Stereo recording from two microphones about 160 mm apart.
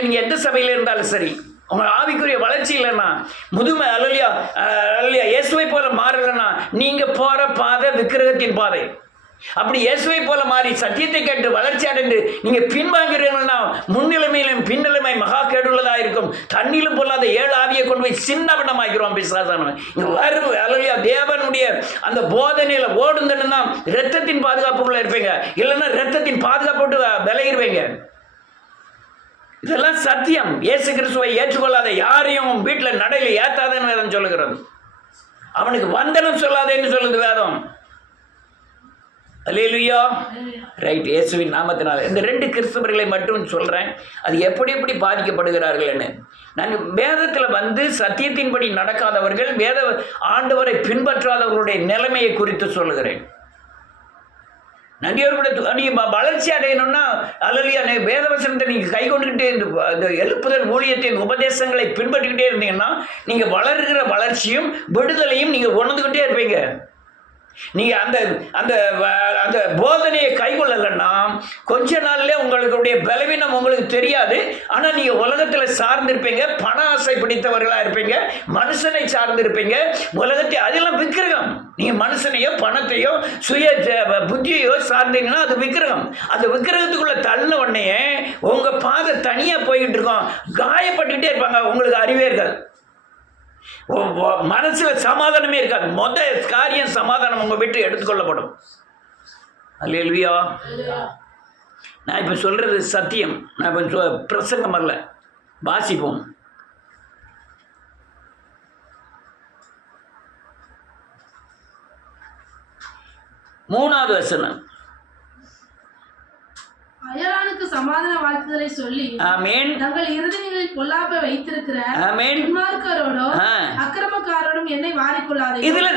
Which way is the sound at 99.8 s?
50° left (ahead or behind).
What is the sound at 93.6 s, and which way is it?
A man's voice, 45° left (ahead or behind).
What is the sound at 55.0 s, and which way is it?
A man's voice, 45° left (ahead or behind).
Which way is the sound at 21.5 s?
45° left (ahead or behind).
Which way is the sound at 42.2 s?
45° left (ahead or behind).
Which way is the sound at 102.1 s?
45° left (ahead or behind).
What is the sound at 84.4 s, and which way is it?
A man's voice, 55° left (ahead or behind).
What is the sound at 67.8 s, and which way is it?
A man's voice, 45° left (ahead or behind).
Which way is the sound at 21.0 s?
50° left (ahead or behind).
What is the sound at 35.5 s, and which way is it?
A man's voice, 45° left (ahead or behind).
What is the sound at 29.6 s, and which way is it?
A man's voice, 40° left (ahead or behind).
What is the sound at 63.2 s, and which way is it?
A man's voice, 45° left (ahead or behind).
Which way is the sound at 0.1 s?
50° left (ahead or behind).